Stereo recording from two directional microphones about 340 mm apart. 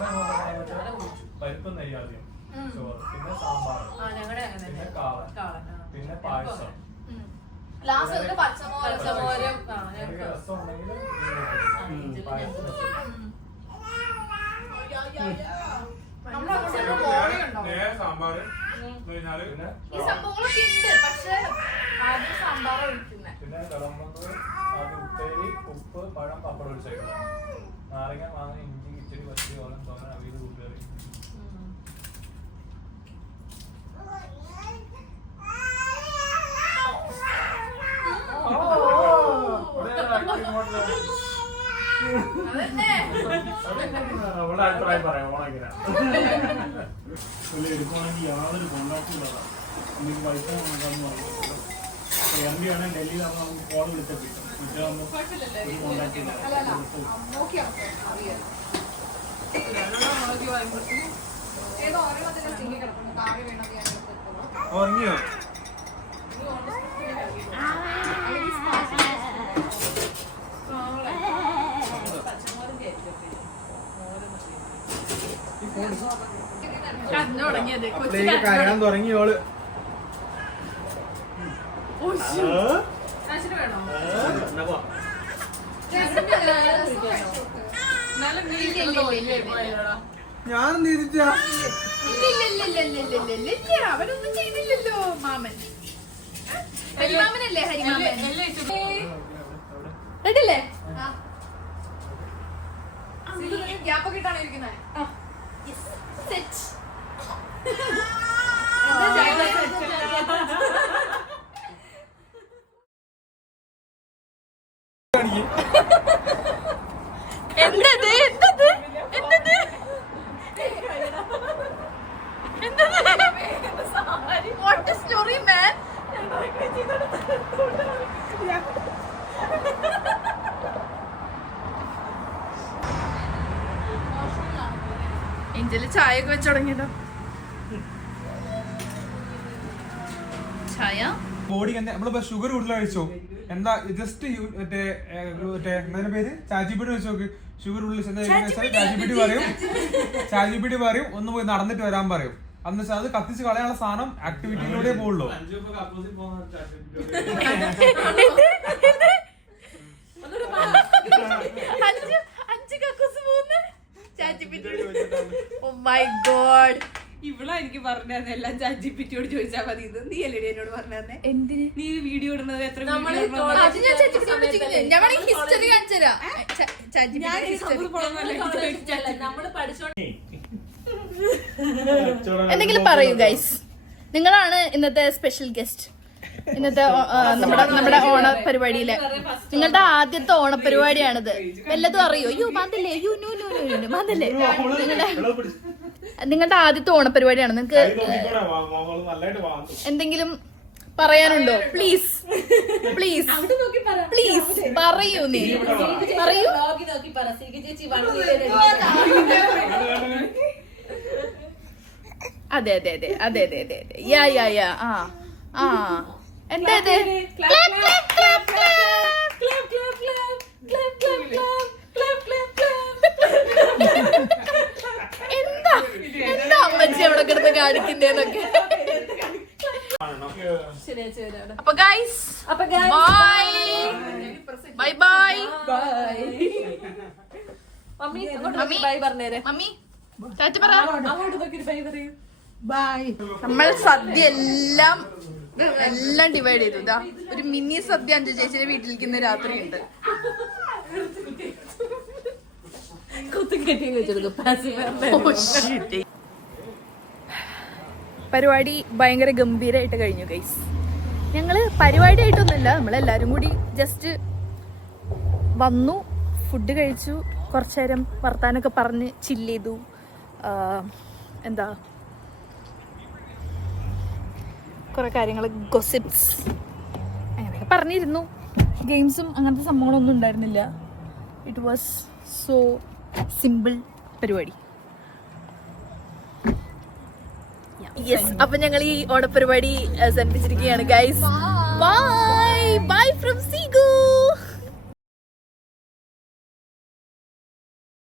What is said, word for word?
പരിപ്പും നെയ്യാദ്യം ചോറ്, പിന്നെ സാമ്പാർ, പിന്നെ കാളൻ, പിന്നെ പായസം, രസം ഉണ്ടെങ്കിൽ സാമ്പാർ. ഈ സംഭവങ്ങളൊക്കെ ഉണ്ട്, പക്ഷെ ആദ്യം സാമ്പാർ ഒഴിക്കുന്നത്. പിന്നെ വിളമ്പുന്നത് ആദ്യം ഉപ്പേരി, ഉപ്പ്, പഴം, പപ്പടം ഒഴിച്ചേക്കണം. നാരങ്ങ, മാങ്ങ, ഇഞ്ചി, കിച്ചടി, പച്ചടി, ഓലം, തോരൻ, അവിയൽ, കൂട്ടുകറി. അവിടെ അഭിപ്രായം പറയാം. ഓണക്കില്ല എടുക്കുവാണെങ്കിൽ യാതൊരു കോണ്ടാക്റ്റും ഇല്ല. നമുക്ക് പൈസ കൊണ്ടാന്ന് പറഞ്ഞു എറങ്ങിയാണെങ്കിൽ ഡൽഹിയിലാകുമ്പോൾ നമുക്ക് കോൾ വിളിച്ചാൽ കിട്ടും. വിളിച്ചാകുമ്പോൾ ഒരു കോണ്ടാക്ട് ഇല്ല. ഉറങ്ങിയോ? കരയാൻ തുടങ്ങിയോള്. ഞാനും ചെയ്തിട്ടാ അവരൊന്നും ചെയ്തില്ലല്ലോ. മാമൻ ഹരിമാമനല്ലേ? ഹരിമാമൻ റെഡിയല്ലേ? ഗ്യാപ്പൊക്കെ ഇട്ടാണ് ഇരിക്കുന്നത്. എന്തത് എന്തത് എന്തത് വാട്ട് ഇസ് സ്റ്റോറി മാൻ? എഞ്ചല് ചായ ഒക്കെ വെച്ച് തുടങ്ങിയല്ലോ. ചായ ബോഡി നമ്മളിപ്പോ ഷുഗർ കൂടുതൽ കഴിച്ചോ എന്താ ജസ്റ്റ് മറ്റേ മറ്റേ എന്താ പേര് ചാജിപിടി വെച്ച് നോക്ക്. ഷുഗർ ഉള്ളിൽ ചാജിപിടി പറയും ചാജിപിടി പറയും ഒന്ന് പോയി നടന്നിട്ട് വരാൻ പറയും. അന്ന് വെച്ചാൽ അത് കത്തിച്ച് കളയാനുള്ള സാധനം ആക്ടിവിറ്റിയിലൂടെ പോകുള്ളൂ. ഇവളാ എനിക്ക് പറഞ്ഞു എല്ലാം ചാറ്റ് ജി പി ടിയോട് ചോദിച്ചാൽ മതി. ഇത് നീ അല്ലേ എന്നോട് പറഞ്ഞു തന്നെ? എന്തിന് നീ വീഡിയോ ഇടുന്നത്? എത്ര എന്തെങ്കിലും പറയൂ ഗൈസ്. നിങ്ങളാണ് ഇന്നത്തെ സ്പെഷ്യൽ ഗസ്റ്റ്. ഇന്നത്തെ നമ്മുടെ നമ്മുടെ ഓണ പരിപാടിയിലെ നിങ്ങളുടെ ആദ്യത്തെ ഓണപരിപാടിയാണിത്. വല്ലതും അറിയോ? അയ്യോ മാന്തല്ലേ, അയ്യോ നൂ നൂ നൂ മാന്തല്ലേ. നിങ്ങളുടെ നിങ്ങളുടെ ആദ്യത്തെ ഓണപരിപാടിയാണ്. നിങ്ങക്ക് എന്തെങ്കിലും പറയാനുണ്ടോ? പ്ലീസ് പ്ലീസ് പ്ലീസ് പറയൂ. നീ പറയൂ. അതെ അതെ അതെ അതെ അതെ അതെ അതെ യാ യാ യാ ആ ആ എന്താ ഇത്? എന്താ എന്താ അമ്മച്ചി അവിടെ കിടന്ന് കാണിക്കുന്നേന്നൊക്കെ. അപ്പൊ guys bye bye bye mummy bye പറഞ്ഞേരെ. Mummy Tata പറ. ബൈ. നമ്മൾ സദ്യ എല്ലാം എല്ലാം ഡിവൈഡ് ചെയ്തു. ഇതാ ഒരു മിനി സദ്യ അഞ്ചു ചേച്ചിയുടെ വീട്ടിലേക്ക് ഇന്ന് രാത്രി ഉണ്ട്. പരിപാടി ഭയങ്കര ഗംഭീരമായിട്ട് കഴിഞ്ഞു ഗൈസ്. ഞങ്ങള് പരിപാടി ആയിട്ടൊന്നുമില്ല, നമ്മളെല്ലാരും കൂടി ജസ്റ്റ് വന്നു, ഫുഡ് കഴിച്ചു, കുറച്ചു നേരം വർത്താനൊക്കെ പറഞ്ഞ് ചില്ല് ചെയ്തു. എന്താ കുറെ കാര്യങ്ങൾ ഗോസിപ്സ് അങ്ങനെയൊക്കെ പറഞ്ഞിരുന്നു. ഗെയിംസും അങ്ങനത്തെ സംഭവങ്ങളൊന്നും ഉണ്ടായിരുന്നില്ല. ഇറ്റ് വാസ് സോ സിമ്പിൾ പരിപാടി. യെസ്, അപ്പൊ ഞങ്ങൾ ഈ ഓണപരിപാടി അവസാനിപ്പിച്ചിരിക്കുകയാണ് ഗൈസ്. Bye bye from സീഗു.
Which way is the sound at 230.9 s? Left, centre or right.
Centre.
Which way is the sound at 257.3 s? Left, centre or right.
Centre.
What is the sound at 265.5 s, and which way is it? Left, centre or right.
Speech, centre.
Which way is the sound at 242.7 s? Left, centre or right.
Centre.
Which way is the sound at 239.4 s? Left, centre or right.
Centre.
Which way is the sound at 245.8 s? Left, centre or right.
Centre.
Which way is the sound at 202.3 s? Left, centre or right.
Right.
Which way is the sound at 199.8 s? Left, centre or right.
Centre.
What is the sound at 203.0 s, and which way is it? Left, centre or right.
A woman's voice, centre.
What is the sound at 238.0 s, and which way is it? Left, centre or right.
Speech, centre.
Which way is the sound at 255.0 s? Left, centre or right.
Centre.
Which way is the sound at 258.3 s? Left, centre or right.
Centre.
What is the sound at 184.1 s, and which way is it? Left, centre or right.
A woman's voice, centre.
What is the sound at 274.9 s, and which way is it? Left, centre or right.
Speech, centre.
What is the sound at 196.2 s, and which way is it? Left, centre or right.
A woman's voice, centre.